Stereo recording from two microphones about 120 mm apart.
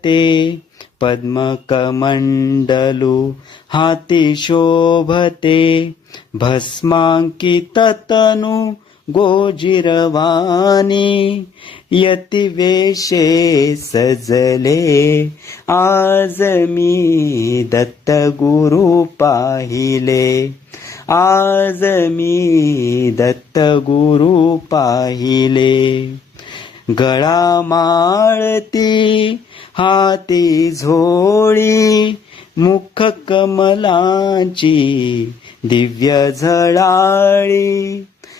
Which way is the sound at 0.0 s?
40° left (ahead or behind).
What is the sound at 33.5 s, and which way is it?
Mantra, 40° left (ahead or behind).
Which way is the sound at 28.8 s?
40° left (ahead or behind).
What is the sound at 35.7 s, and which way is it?
Speech, 40° left (ahead or behind).